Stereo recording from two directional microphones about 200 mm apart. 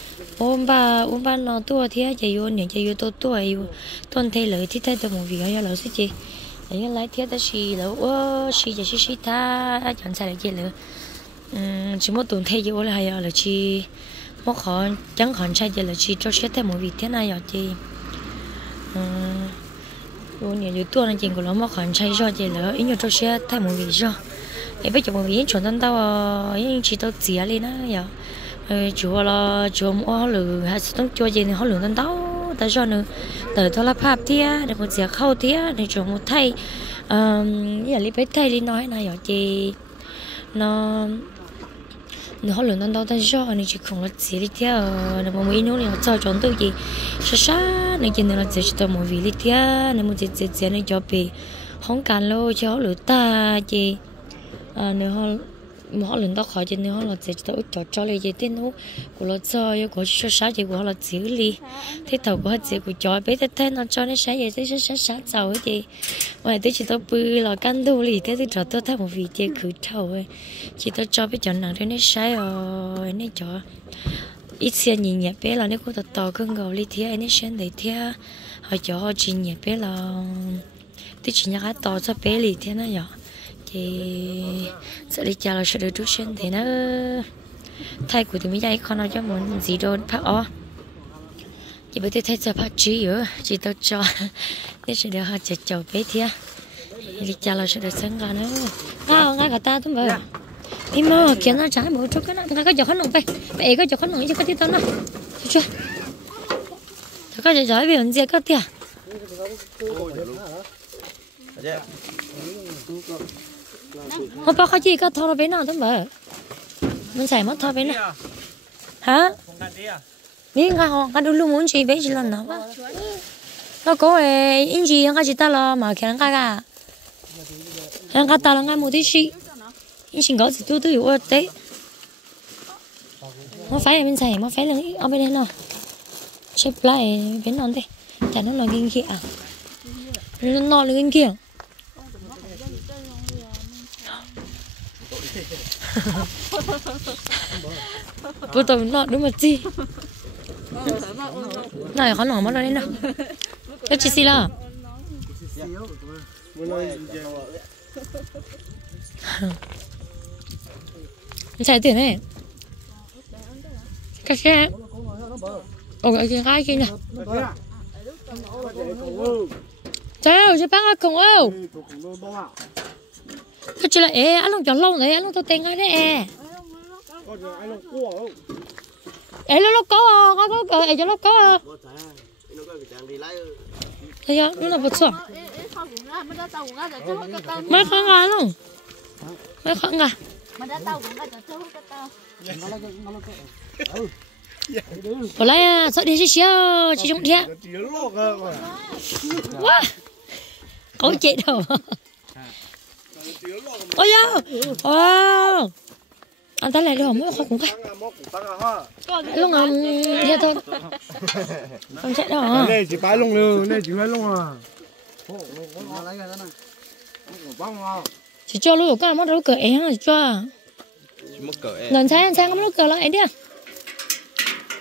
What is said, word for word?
ôm ba ôm ba nó tua thì chỉ vô những chỉ vô tôi tuổi tuần thay lời thì thay tôi một việc hay là gì chứ cái lấy thiết đó xì là ô xì chỉ xì ta chọn sai lại kia nữa chỉ một tuần thay vô là hay là chỉ một khó chẳng còn sai giờ là chỉ cho xét thêm một việc thế này rồi chị vô nhiều nhiều tuần là chuyện của nó một còn sai cho chị là ý nhiều cho xét thêm một việc cho em bây giờ một việc chuẩn tân tao ý chỉ tao chỉ lên á giờ chúa là chúa mua lử hay sẽต้องchúa gì thì họ lử tân tao tại sao nữa từ thôi là pháp thia để một giờ khâu thia để chúa một thay như là lý bế thay đi nói này giờ chị nó nó họ lử tân tao tại sao nên chỉ không là gì đi thia để một mấy nốt này họ cho chọn tôi gì sa sa nên chỉ là chỉ cho một vị đi thia nên một chỉ chỉ chỉ nên cho bị không cần lo cho họ lử ta chị nếu họ họ lần đó khỏi trên họ là chỉ cho cho cho lấy cái tiền nó của nó cho của cho sáng chỉ của họ là xử lý thế đầu của họ chỉ của cho bé thế nó cho nó sáng vậy thế sáng sáng giàu cái gì vậy thế chỉ tao bự là căn đồ lì thế thì cho tao thay một vị trí cứ thầu ấy chỉ tao cho bé chọn nặng thế nó sáng rồi nó cho ít xe nhìn nhẹ bé là nó có tao to cơn gầu lì thế nó sáng đấy thế họ cho họ chỉ nhẹ bé là thế chỉ nhắc to cho bé lì thế nó nhỏ thì sẽ đi chào là sẽ được trước sinh thì nó thay của thì mấy giây con nói cho muốn gì đâu phát ó chỉ bây giờ thay cho phát trí nữa chỉ tao cho thế sẽ được họ chở chầu bé thia đi chào là sẽ được sinh ra nữa à ngay cả ta đúng vậy thì mà kiến nó trái bộ chút cái nào ngay cái giỏ khăn nồng vậy vậy cái giỏ khăn nồng chứ cái gì tao nào chưa cái giỏ giỏi về làm gì cái tia hôm qua cái gì cái thao nó bé nào thế mà mình xài mất thao bé nào hả đi ngay họ cái đôi luôn muốn gì bé chỉ lần nào nó có ấy in gì cái gì ta là mà cái cái cả cái cái ta là ngay một tí xí in xin có gì tôi tôi hiểu đấy nó phải mình xài nó phải là ở bên đây nào xếp lại bên non đây tại nó là kinh kia à nó non là kinh kia bữa tối nó đúng mà chi này khó nổi mất rồi đấy nào cái chi xí là chạy tiền này cái xe ồ cái cái kia nè trời ơi bán ở cùng ơi cái chuyện là ê anh long chọn lâu đấy anh long tôi tên ngay đấy ê ê nó nó có có có có ê cho nó có thấy chưa nó là một số mấy con gà luôn mấy con gà có lại sợ đi xí xíu chỉ trong thế quá có chết đâu ôi da, wow, anh ta lại được mỗi khoa cũng cái, lúc nào thế thôi, không chạy đâu à? Này chỉ bái lông luôn, này chỉ bái lông à? Chỉ cho luôn cái món đó cờ én rồi cho, lần sáng anh sang cái món cờ lại đi à?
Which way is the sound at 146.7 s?
25° left (ahead or behind).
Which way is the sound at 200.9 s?
35° left (ahead or behind).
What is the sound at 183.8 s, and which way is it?
Vehicle, 40° left (ahead or behind).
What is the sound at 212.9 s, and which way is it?
Speech, 60° left (ahead or behind).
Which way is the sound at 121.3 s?
5° left (ahead or behind).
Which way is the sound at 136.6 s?
30° left (ahead or behind).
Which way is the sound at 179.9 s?
35° left (ahead or behind).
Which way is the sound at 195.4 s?
35° left (ahead or behind).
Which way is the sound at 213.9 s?
40° left (ahead or behind).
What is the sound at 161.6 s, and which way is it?
A woman's voice, 40° left (ahead or behind).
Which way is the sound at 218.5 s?
40° left (ahead or behind).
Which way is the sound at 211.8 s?
30° left (ahead or behind).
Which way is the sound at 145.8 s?
15° left (ahead or behind).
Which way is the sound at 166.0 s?
45° left (ahead or behind).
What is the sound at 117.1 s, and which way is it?
Speech, 30° left (ahead or behind).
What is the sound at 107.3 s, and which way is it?
Speech, 30° left (ahead or behind).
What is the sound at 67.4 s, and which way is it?
Speech, 35° left (ahead or behind).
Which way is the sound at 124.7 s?
10° left (ahead or behind).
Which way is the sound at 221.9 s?
40° left (ahead or behind).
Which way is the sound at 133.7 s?
35° left (ahead or behind).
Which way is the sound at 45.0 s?
20° left (ahead or behind).